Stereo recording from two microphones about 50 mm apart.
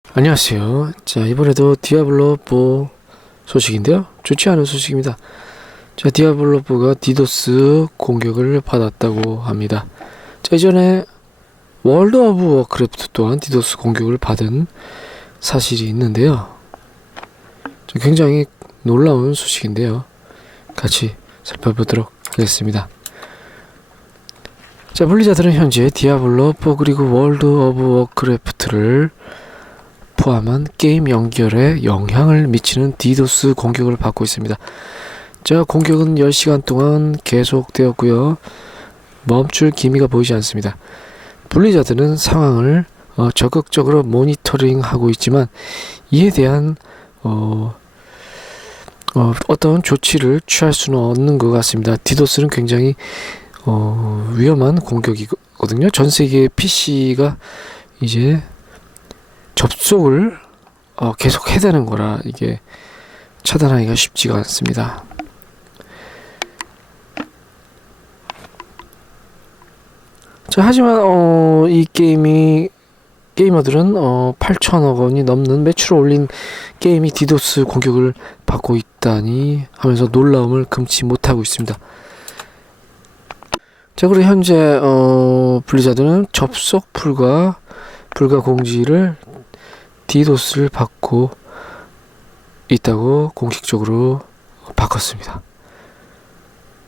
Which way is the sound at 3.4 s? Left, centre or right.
Centre.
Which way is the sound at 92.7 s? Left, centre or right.
Centre.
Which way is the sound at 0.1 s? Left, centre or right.
Centre.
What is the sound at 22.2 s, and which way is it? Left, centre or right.
Computer keyboard, centre.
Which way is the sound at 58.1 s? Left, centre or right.
Centre.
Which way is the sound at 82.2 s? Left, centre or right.
Centre.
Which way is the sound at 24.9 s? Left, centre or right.
Centre.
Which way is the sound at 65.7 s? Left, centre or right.
Centre.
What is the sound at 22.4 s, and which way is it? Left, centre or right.
Speech, centre.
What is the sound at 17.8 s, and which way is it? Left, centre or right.
Speech, centre.